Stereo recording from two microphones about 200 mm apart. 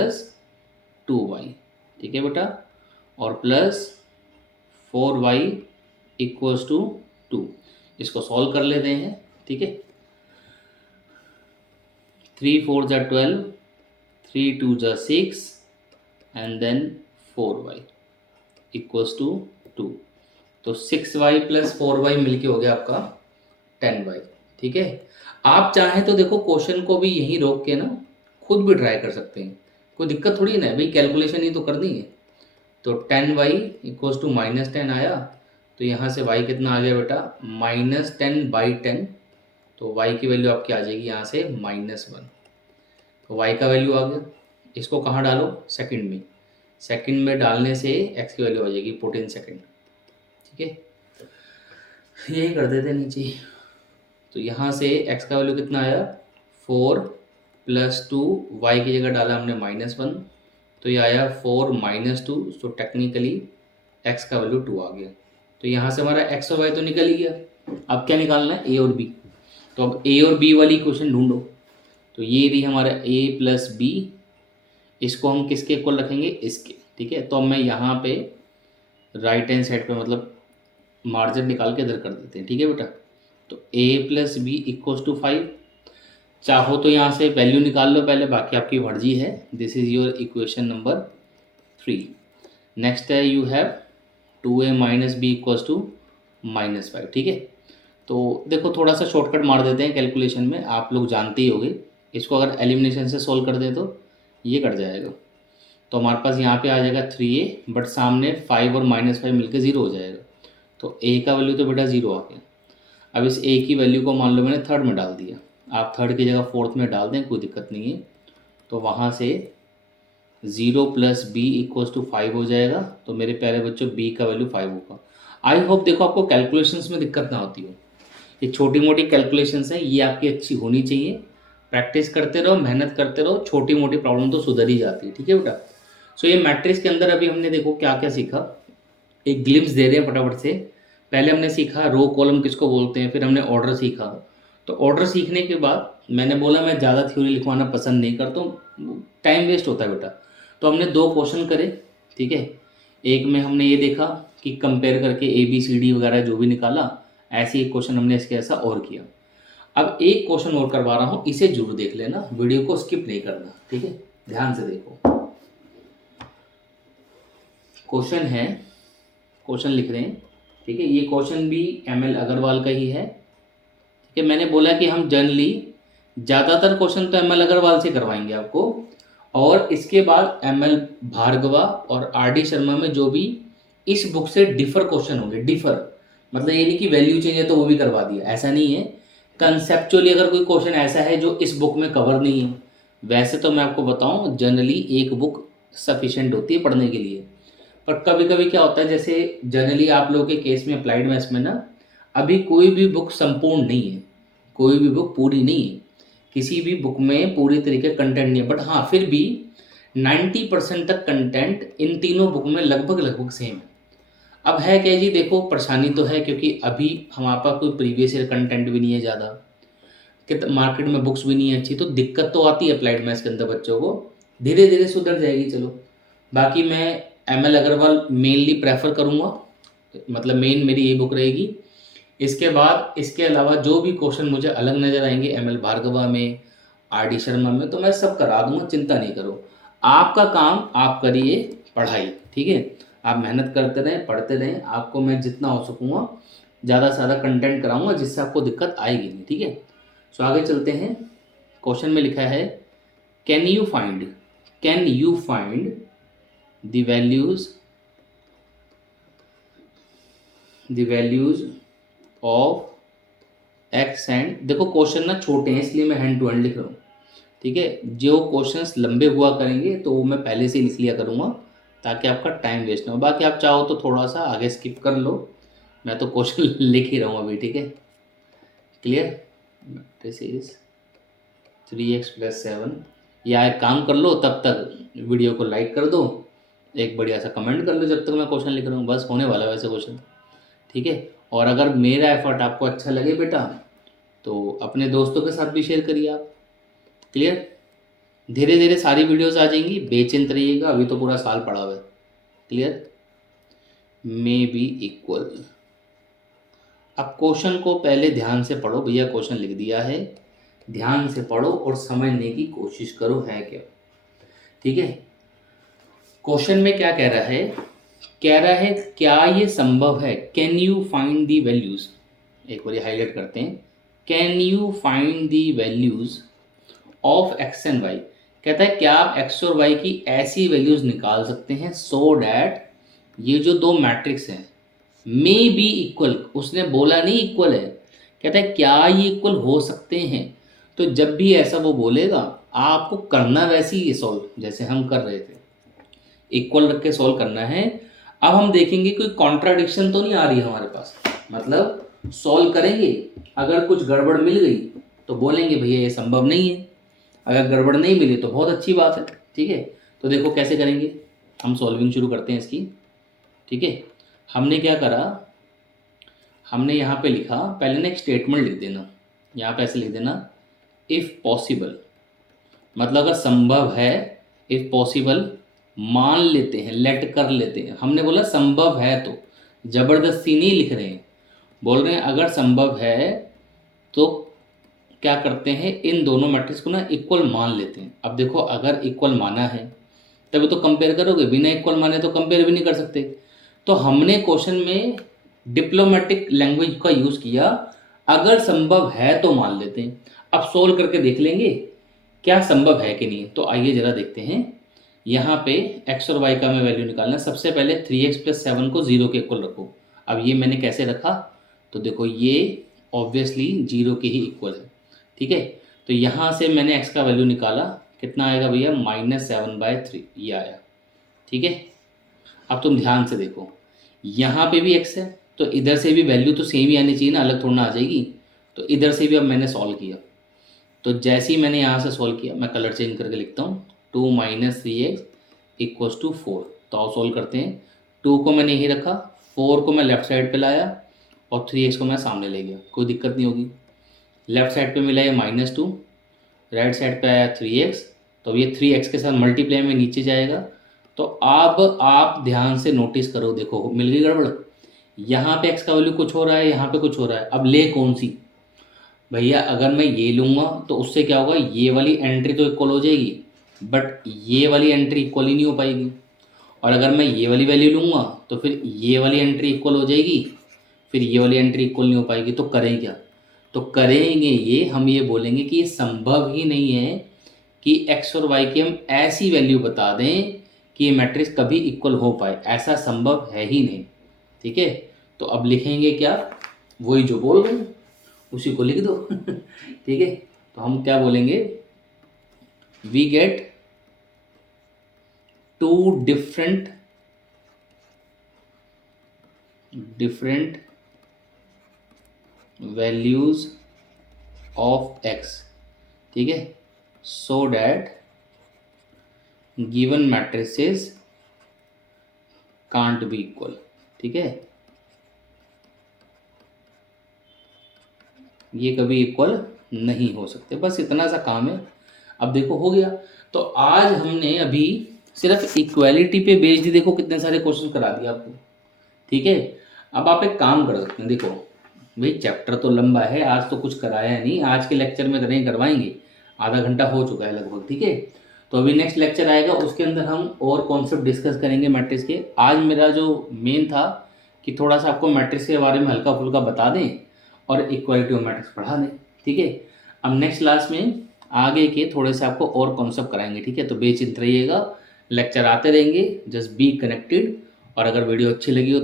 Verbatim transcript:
Plus two Y, ठीक है बेटा, और plus four Y equals to to. इसको सॉल्व कर लेते हैं, ठीक है। थ्री फोर जा ट्वेल्व, थ्री टू जा six and then four Y equals to to. तो six Y plus four Y मिलके हो गया आपका टेन वाई, ठीक है। आप चाहें तो देखो क्वेश्चन को भी यहीं रोक के ना खुद भी ट्राई कर सकते हैं, कोई दिक्कत थोड़ी ना है भाई, कैलकुलेशन ही तो करनी है। तो ten Y equals to minus ten आया, तो यहाँ से y कितना आ गया बेटा, माइनस टेन बाई टेन। तो y की वैल्यू आपकी आ जाएगी यहाँ से माइनस वन। तो y का वैल्यू आ गया, इसको कहाँ डालो, सेकंड में। सेकंड में डालने से x की वैल्यू आ जाएगी फोर्टीन सेकंड, ठीक है। यही कर देते नीचे। तो यहाँ से x का वैल्यू कितना आया, फोर प्लस टू, वाई की जगह डाला हमने माइनस वन, तो ये आया four minus two. So technically x का वैल्यू टू आ गया। तो यहाँ से हमारा x और y तो निकल ही गया। अब क्या निकालना है, a और b। तो अब a और b वाली इक्वेशन ढूंढो। तो ये रही हमारा a प्लस बी, इसको हम किसके इक्वल रखेंगे, इसके, ठीक है। तो अब मैं यहाँ पे राइट हैंड साइड पे मतलब मार्जिन निकाल के इधर कर देते हैं, ठीक है बेटा। तो a plus B equals to five. चाहो तो यहाँ से वैल्यू निकाल लो पहले, बाकी आपकी मर्जी है। This is your equation number three. Next है you have to A minus B equals to minus five, ठीक है। तो देखो थोड़ा सा शॉर्टकट मार देते हैं कैलकुलेशन में, आप लोग जानते ही होंगे। इसको अगर एलिमिनेशन से सोल्व कर दे तो ये कट जाएगा। तो हमारे पास यहाँ पे आ जाएगा थ्री ए, बट सामने फाइव और माइनस फाइव मिलकर ज़ीरो हो जाएगा। तो ए का वैल्यू तो बेटा ज़ीरो आ गया। अब इस ए की वैल्यू को मान लो मैंने थर्ड में डाल दिया, आप थर्ड की जगह फोर्थ में डाल दें, कोई दिक्कत नहीं है। तो वहाँ से zero plus B equals to five हो जाएगा। तो मेरे प्यारे बच्चों बी का वैल्यू फाइव होगा। आई होप देखो आपको कैलकुलेशंस में दिक्कत ना होती हो। ये छोटी मोटी कैलकुलेशंस हैं, ये आपकी अच्छी होनी चाहिए। प्रैक्टिस करते रहो, मेहनत करते रहो, छोटी मोटी प्रॉब्लम तो सुधर ही जाती है, ठीक है बेटा। सो ये मैट्रिक्स के अंदर अभी हमने देखो क्या क्या सीखा, एक ग्लिम्स दे रहे हैं फटाफट से। पहले हमने सीखा रो कॉलम किसको बोलते हैं, फिर हमने ऑर्डर सीखा। तो ऑर्डर सीखने के बाद मैंने बोला मैं ज़्यादा थ्योरी लिखवाना पसंद नहीं करता हूँ, टाइम वेस्ट होता है बेटा। तो हमने दो क्वेश्चन करे, ठीक है। एक में हमने ये देखा कि कंपेयर करके ए बी सी डी वगैरह जो भी निकाला, ऐसे एक क्वेश्चन हमने इसके ऐसा और किया। अब एक क्वेश्चन और करवा रहा हूँ, इसे जरूर देख लेना, वीडियो को स्किप नहीं करना, ठीक है। ध्यान से देखो। क्वेश्चन है, क्वेश्चन लिख रहे हैं, ठीक है। ये क्वेश्चन भी एम एल अग्रवाल का ही है, ठीक है। मैंने बोला कि हम जनरली ज़्यादातर क्वेश्चन तो एम एल अग्रवाल से करवाएंगे आपको, और इसके बाद एम एल भार्गवा और आर डी शर्मा में जो भी इस बुक से डिफर क्वेश्चन होंगे। डिफर मतलब ये नहीं कि वैल्यू चेंज है तो वो भी करवा दिया, ऐसा नहीं है। कंसेप्चुअली अगर कोई क्वेश्चन ऐसा है जो इस बुक में कवर नहीं है, वैसे तो मैं आपको बताऊं जनरली एक बुक सफिशिएंट होती है पढ़ने के लिए। पर कभी कभी क्या होता है, जैसे जनरली आप लोगों के केस में अप्लाइड मैथ्स में ना अभी कोई भी बुक संपूर्ण नहीं है, कोई भी बुक पूरी नहीं है, किसी भी बुक में पूरी तरीके कंटेंट नहीं है। बट हाँ फिर भी नब्बे परसेंट तक कंटेंट इन तीनों बुक में लगभग लगभग सेम है। अब है क्या जी, देखो परेशानी तो है क्योंकि अभी हमारे पास कोई प्रीवियस ईयर कंटेंट भी नहीं है ज़्यादा, कि मार्केट में बुक्स भी नहीं है अच्छी, तो दिक्कत तो आती है अप्लाइड मैथ्स के अंदर बच्चों को। धीरे धीरे सुधर जाएगी। चलो बाकी मैं M L Agarwal mainly prefer करूँगा, मतलब मेन मेरी ये बुक रहेगी। इसके बाद इसके अलावा जो भी क्वेश्चन मुझे अलग नज़र आएंगे एम एल भार्गवा में, आर डी शर्मा में, तो मैं सब करा दूँगा, चिंता नहीं करो। आपका काम आप करिए पढ़ाई, ठीक है। आप मेहनत करते रहें, पढ़ते रहें, आपको मैं जितना हो सकूँगा ज़्यादा से ज़्यादा कंटेंट कराऊँगा जिससे आपको दिक्कत आएगी नहीं, ठीक है। सो आगे चलते हैं। क्वेश्चन में लिखा है can you find can you find the values the values of x and, देखो क्वेश्चन ना छोटे हैं इसलिए मैं हैंड टू हैंड लिख रहा हूँ, ठीक है। जो क्वेश्चंस लंबे हुआ करेंगे तो वो मैं पहले से लिख लिया करूँगा ताकि आपका टाइम वेस्ट ना हो। बाकी आप चाहो तो थोड़ा सा आगे स्किप कर लो, मैं तो क्वेश्चन लिख ही रहा हूँ अभी, ठीक है। Clear? This is three x plus seven. या एक काम कर लो, तब तक वीडियो को लाइक कर दो, एक बढ़िया सा कमेंट कर लो जब तक मैं क्वेश्चन लिख रहा हूँ। बस होने वाला है वैसे क्वेश्चन, ठीक है। और अगर मेरा एफर्ट आपको अच्छा लगे बेटा तो अपने दोस्तों के साथ भी शेयर करिए आप। क्लियर? धीरे धीरे सारी वीडियोस आ जाएंगी, बेचिंत रहिएगा, अभी तो पूरा साल पड़ा हुआ है। क्लियर? May be equal. अब क्वेश्चन को पहले ध्यान से पढ़ो भैया, क्वेश्चन लिख दिया है, ध्यान से पढ़ो और समझने की कोशिश करो है क्या। ठीक है? क्वेश्चन में क्या कह रहा है? कह रहा है क्या ये संभव है, can you find the values. एक बार हाईलाइट करते हैं, can you find the values of x and Y. कहता है क्या आप एक्स और वाई की ऐसी वैल्यूज निकाल सकते हैं सो डैट ये जो दो मैट्रिक्स हैं मे बी इक्वल। उसने बोला नहीं इक्वल है, कहता है क्या ये इक्वल हो सकते हैं। तो जब भी ऐसा वो बोलेगा आपको करना वैसे ही सॉल्व जैसे हम कर रहे थे, इक्वल रख के सॉल्व करना है। अब हम देखेंगे कोई कॉन्ट्राडिक्शन तो नहीं आ रही हमारे पास, मतलब सॉल्व करेंगे, अगर कुछ गड़बड़ मिल गई तो बोलेंगे भैया ये संभव नहीं है, अगर गड़बड़ नहीं मिली तो बहुत अच्छी बात है। ठीक है? तो देखो कैसे करेंगे, हम सॉल्विंग शुरू करते हैं इसकी। ठीक है? हमने क्या करा, हमने यहाँ पे लिखा, पहले ना एक स्टेटमेंट लिख देना, यहाँ पे ऐसे लिख देना इफ़ पॉसिबल, मतलब अगर संभव है, इफ़ पॉसिबल मान लेते हैं, लेट कर लेते हैं। हमने बोला संभव है, तो ज़बरदस्ती नहीं लिख रहे हैं, बोल रहे हैं अगर संभव है तो क्या करते हैं, इन दोनों मैट्रिक्स को ना इक्वल मान लेते हैं। अब देखो अगर इक्वल माना है तभी तो कंपेयर करोगे, बिना इक्वल माने तो कंपेयर भी नहीं कर सकते। तो हमने क्वेश्चन में डिप्लोमेटिक लैंग्वेज का यूज़ किया, अगर संभव है तो मान लेते हैं। अब सोल्व करके देख लेंगे क्या संभव है कि नहीं। तो आइए जरा देखते हैं, यहाँ पे एक्स और वाई का मैं वैल्यू निकालना है। सबसे पहले थ्री एक्स प्लस सेवन को जीरो के इक्वल रखो। अब ये मैंने कैसे रखा, तो देखो ये ऑब्वियसली जीरो के ही इक्वल है। ठीक है? तो यहाँ से मैंने एक्स का वैल्यू निकाला, कितना आएगा भैया, माइनस सेवन बाय थ्री, ये आया। ठीक है? अब तुम ध्यान से देखो, यहाँ पे भी एक्स है तो इधर से भी वैल्यू तो सेम ही आनी चाहिए ना, अलग थोड़ा ना आ जाएगी। तो इधर से भी अब मैंने सॉल्व किया, तो जैसे ही मैंने यहाँ से सॉल्व किया, मैं कलर चेंज करके लिखता हूँ, to minus three x equals to four. तो आओ सॉल्व करते हैं। टू को मैंने यही रखा, फोर को मैं लेफ्ट साइड पे लाया और थ्री एक्स को मैं सामने ले गया, कोई दिक्कत नहीं होगी। लेफ्ट साइड पे मिला ये माइनस टू, राइट साइड पे आया थ्री एक्स, तो ये थ्री एक्स के साथ मल्टीप्लाई में नीचे जाएगा। तो अब आप ध्यान से नोटिस करो, देखो मिल गई गड़बड़, यहाँ पे एक्स का वैल्यू कुछ हो रहा है, यहाँ पे कुछ हो रहा है। अब ले कौन सी भैया, अगर मैं ये लूँगा तो उससे क्या होगा, ये वाली एंट्री तो इक्वल हो जाएगी, बट ये वाली एंट्री इक्वल ही नहीं हो पाएगी। और अगर मैं ये वाली वैल्यू लूँगा तो फिर ये वाली एंट्री इक्वल हो जाएगी, फिर ये वाली एंट्री इक्वल नहीं हो पाएगी। तो करें क्या, तो करेंगे ये, हम ये बोलेंगे कि ये संभव ही नहीं है कि एक्स और वाई की हम ऐसी वैल्यू बता दें कि ये मैट्रिक्स कभी इक्वल हो पाए, ऐसा संभव है ही नहीं। ठीक है? तो अब लिखेंगे क्या, वही जो बोल रहे हैं उसी को लिख दो। ठीक है? तो हम क्या बोलेंगे, we get to different different values of x. ठीक है? So that given matrices can't be equal. ठीक है? ये कभी इक्वल नहीं हो सकते, बस इतना सा काम है। अब देखो हो गया। तो आज हमने अभी सिर्फ इक्वालिटी पे बेस्ड ही देखो कितने सारे क्वेश्चन करा दिए आपको। ठीक है? अब आप एक काम कर सकते हैं, देखो भाई चैप्टर तो लंबा है, आज तो कुछ कराया नहीं, आज के लेक्चर में इतना ही करवाएंगे, आधा घंटा हो चुका है लगभग। ठीक है? तो अभी नेक्स्ट लेक्चर आएगा, उसके अंदर हम और कॉन्सेप्ट डिस्कस करेंगे मैट्रिक्स के। आज मेरा जो मेन था कि थोड़ा सा आपको मैट्रिक्स के बारे में हल्का फुल्का बता दें और इक्वालिटी ऑफ मैट्रिक्स पढ़ा दें। ठीक है? अब नेक्स्ट क्लास में आगे के थोड़े से आपको और कॉन्सेप्ट कराएंगे। ठीक है? तो बेचिंत रहिएगा, लेक्चर आते रहेंगे, जस्ट बी कनेक्टेड। और अगर वीडियो अच्छी लगी हो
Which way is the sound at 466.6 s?
35° right (ahead or behind).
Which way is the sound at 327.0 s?
30° right (ahead or behind).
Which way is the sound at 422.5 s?
35° right (ahead or behind).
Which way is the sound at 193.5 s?
30° right (ahead or behind).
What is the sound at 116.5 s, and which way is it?
Speech, 30° right (ahead or behind).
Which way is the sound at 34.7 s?
45° right (ahead or behind).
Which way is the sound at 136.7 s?
30° right (ahead or behind).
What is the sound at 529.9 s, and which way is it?
Speech, 45° right (ahead or behind).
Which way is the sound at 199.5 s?
45° right (ahead or behind).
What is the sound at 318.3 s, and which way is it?
Speech, 30° right (ahead or behind).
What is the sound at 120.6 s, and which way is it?
Speech, 30° right (ahead or behind).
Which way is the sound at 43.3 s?
45° right (ahead or behind).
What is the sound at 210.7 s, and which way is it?
Speech, 40° right (ahead or behind).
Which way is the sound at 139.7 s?
40° right (ahead or behind).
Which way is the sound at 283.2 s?
35° right (ahead or behind).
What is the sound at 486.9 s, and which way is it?
Speech, 40° right (ahead or behind).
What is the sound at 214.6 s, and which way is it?
Speech, 45° right (ahead or behind).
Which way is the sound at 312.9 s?
40° right (ahead or behind).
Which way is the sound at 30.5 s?
50° right (ahead or behind).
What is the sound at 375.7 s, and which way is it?
A man's voice, 35° right (ahead or behind).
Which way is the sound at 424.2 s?
35° right (ahead or behind).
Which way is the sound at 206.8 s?
45° right (ahead or behind).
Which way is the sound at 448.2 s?
35° right (ahead or behind).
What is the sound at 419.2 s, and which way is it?
Speech, 35° right (ahead or behind).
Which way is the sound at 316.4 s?
45° right (ahead or behind).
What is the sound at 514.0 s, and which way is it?
Speech, 30° right (ahead or behind).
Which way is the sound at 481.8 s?
30° right (ahead or behind).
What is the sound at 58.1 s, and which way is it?
Speech, 45° right (ahead or behind).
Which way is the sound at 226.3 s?
45° right (ahead or behind).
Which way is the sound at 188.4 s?
35° right (ahead or behind).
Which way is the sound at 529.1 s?
25° right (ahead or behind).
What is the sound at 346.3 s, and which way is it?
Speech, 35° right (ahead or behind).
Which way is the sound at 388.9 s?
30° right (ahead or behind).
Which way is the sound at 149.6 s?
30° right (ahead or behind).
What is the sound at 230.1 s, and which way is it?
Speech, 40° right (ahead or behind).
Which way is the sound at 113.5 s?
30° right (ahead or behind).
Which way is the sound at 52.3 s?
55° right (ahead or behind).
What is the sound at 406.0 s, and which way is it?
A man's voice, 35° right (ahead or behind).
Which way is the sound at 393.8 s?
30° right (ahead or behind).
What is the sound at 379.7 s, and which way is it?
A man's voice, 40° right (ahead or behind).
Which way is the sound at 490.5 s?
30° right (ahead or behind).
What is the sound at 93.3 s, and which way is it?
Speech, 30° right (ahead or behind).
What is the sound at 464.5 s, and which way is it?
A man's voice, 30° right (ahead or behind).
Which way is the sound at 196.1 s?
35° right (ahead or behind).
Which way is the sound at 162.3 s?
40° right (ahead or behind).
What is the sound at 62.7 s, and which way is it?
Speech, 50° right (ahead or behind).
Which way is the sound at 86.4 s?
35° right (ahead or behind).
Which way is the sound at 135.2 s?
10° right (ahead or behind).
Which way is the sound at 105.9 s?
30° right (ahead or behind).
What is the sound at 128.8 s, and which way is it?
Speech, 45° right (ahead or behind).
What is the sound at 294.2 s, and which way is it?
Speech, 35° right (ahead or behind).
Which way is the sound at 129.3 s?
30° right (ahead or behind).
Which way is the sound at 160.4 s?
35° right (ahead or behind).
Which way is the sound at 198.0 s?
30° right (ahead or behind).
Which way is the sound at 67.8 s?
30° right (ahead or behind).